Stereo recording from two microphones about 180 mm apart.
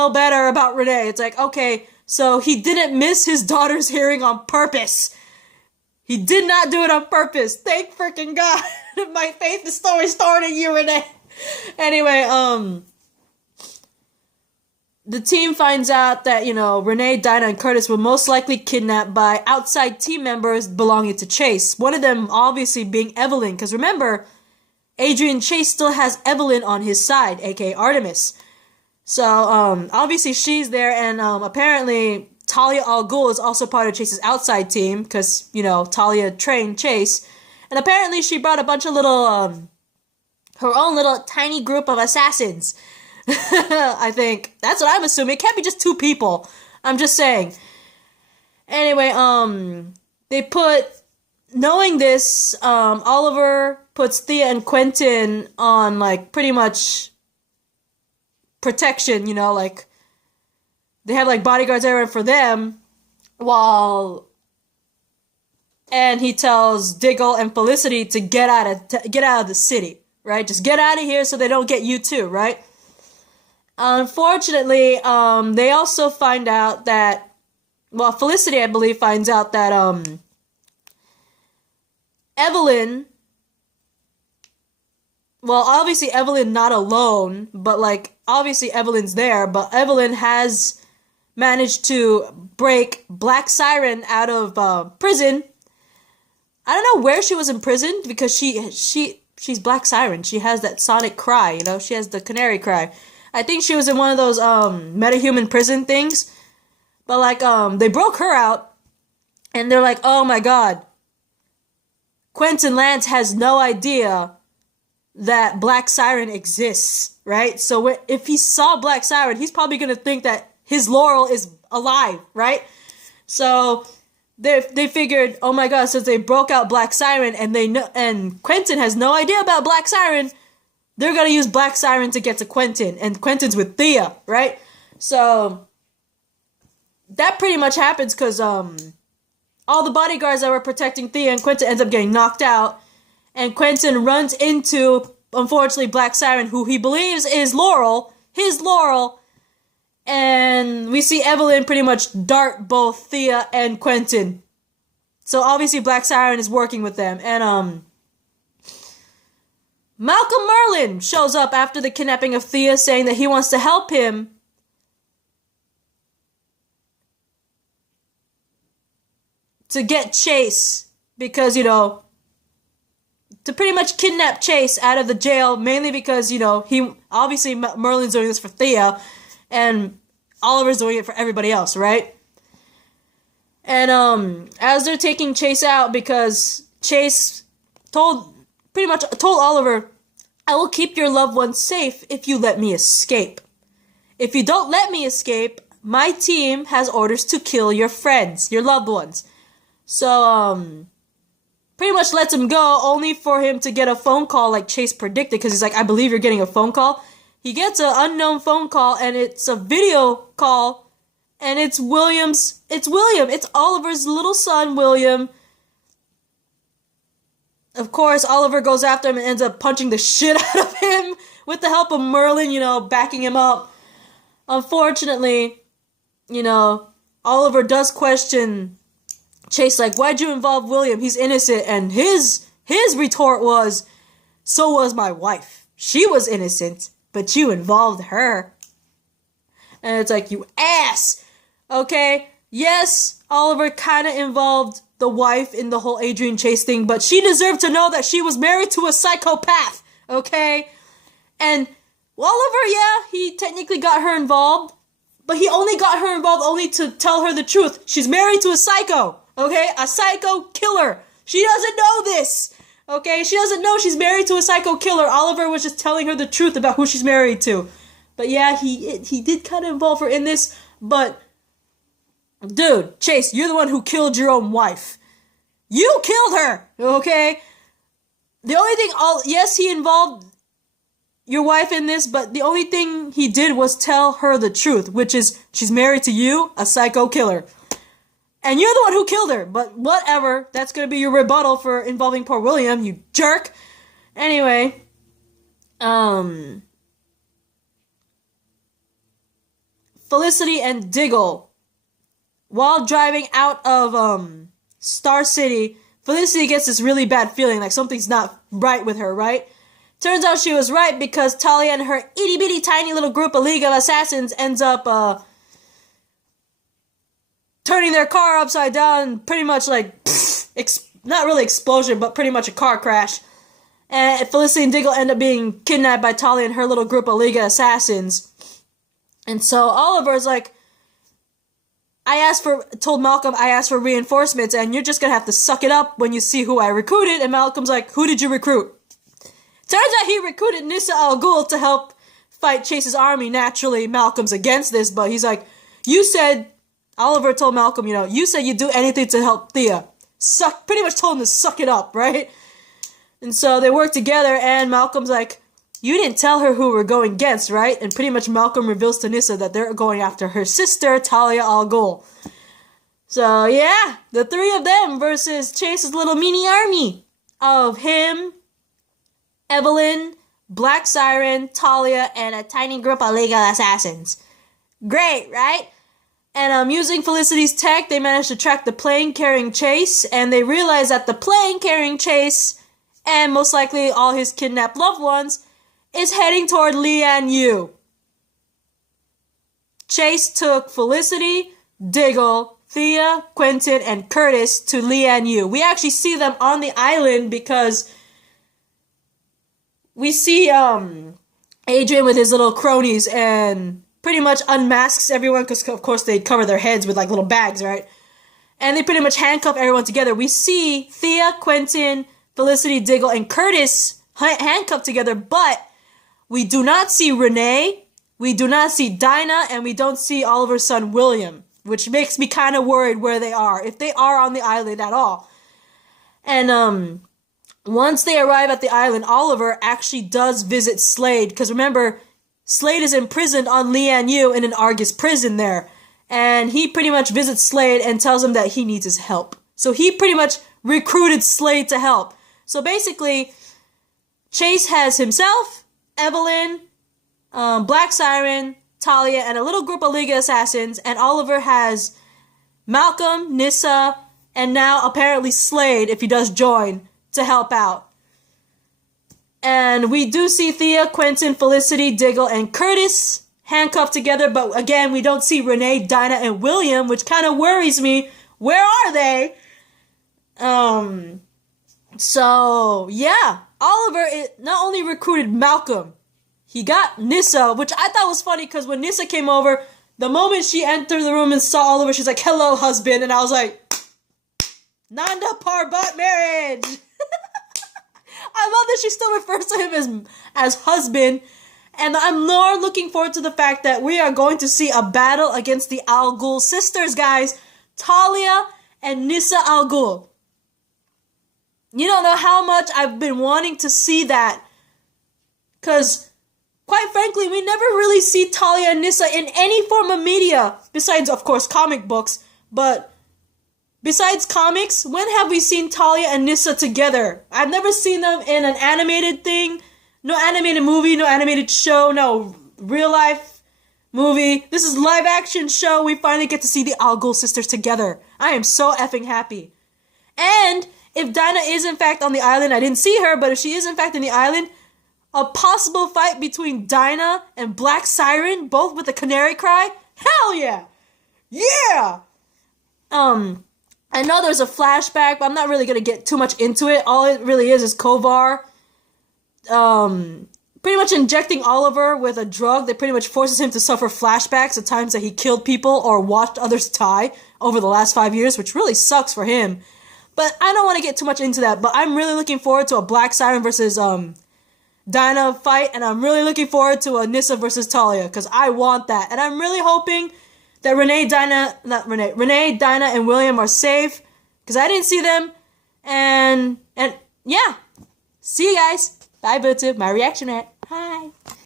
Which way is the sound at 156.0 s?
Centre (ahead or behind).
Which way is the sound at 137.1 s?
15° left (ahead or behind).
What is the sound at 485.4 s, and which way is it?
Speech, centre (ahead or behind).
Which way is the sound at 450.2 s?
10° left (ahead or behind).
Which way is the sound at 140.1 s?
15° left (ahead or behind).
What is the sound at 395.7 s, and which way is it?
Speech, 5° left (ahead or behind).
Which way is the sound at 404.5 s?
15° left (ahead or behind).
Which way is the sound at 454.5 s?
10° left (ahead or behind).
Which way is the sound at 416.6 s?
Centre (ahead or behind).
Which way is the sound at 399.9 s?
5° left (ahead or behind).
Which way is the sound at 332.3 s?
15° left (ahead or behind).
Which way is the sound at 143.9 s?
15° left (ahead or behind).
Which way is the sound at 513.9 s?
Centre (ahead or behind).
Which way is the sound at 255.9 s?
Centre (ahead or behind).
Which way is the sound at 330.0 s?
20° left (ahead or behind).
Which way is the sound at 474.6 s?
20° left (ahead or behind).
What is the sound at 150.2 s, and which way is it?
Speech, 15° left (ahead or behind).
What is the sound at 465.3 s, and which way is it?
Speech, 10° left (ahead or behind).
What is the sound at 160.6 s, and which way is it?
Speech, 5° left (ahead or behind).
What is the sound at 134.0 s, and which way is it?
A woman's voice, 15° left (ahead or behind).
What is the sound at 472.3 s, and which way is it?
A woman's voice, 20° left (ahead or behind).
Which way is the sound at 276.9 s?
10° left (ahead or behind).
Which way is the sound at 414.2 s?
10° left (ahead or behind).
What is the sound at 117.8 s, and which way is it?
A woman's voice, 20° left (ahead or behind).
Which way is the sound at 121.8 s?
5° left (ahead or behind).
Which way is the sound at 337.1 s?
20° left (ahead or behind).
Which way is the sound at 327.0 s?
20° left (ahead or behind).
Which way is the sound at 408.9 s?
5° left (ahead or behind).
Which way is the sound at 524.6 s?
Centre (ahead or behind).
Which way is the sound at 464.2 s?
Centre (ahead or behind).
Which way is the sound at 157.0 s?
15° left (ahead or behind).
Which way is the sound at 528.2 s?
15° left (ahead or behind).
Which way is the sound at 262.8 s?
Centre (ahead or behind).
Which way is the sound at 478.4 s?
5° left (ahead or behind).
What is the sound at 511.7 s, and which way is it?
A woman's voice, centre (ahead or behind).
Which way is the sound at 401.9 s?
15° left (ahead or behind).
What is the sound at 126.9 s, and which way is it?
A woman's voice, 5° left (ahead or behind).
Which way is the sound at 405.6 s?
5° left (ahead or behind).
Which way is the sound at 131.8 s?
5° left (ahead or behind).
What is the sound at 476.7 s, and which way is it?
A woman's voice, 20° left (ahead or behind).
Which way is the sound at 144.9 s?
5° left (ahead or behind).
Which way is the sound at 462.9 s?
35° left (ahead or behind).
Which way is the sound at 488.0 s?
10° right (ahead or behind).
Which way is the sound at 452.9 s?
5° left (ahead or behind).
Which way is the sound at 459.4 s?
15° left (ahead or behind).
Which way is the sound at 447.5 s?
10° left (ahead or behind).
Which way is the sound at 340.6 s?
15° left (ahead or behind).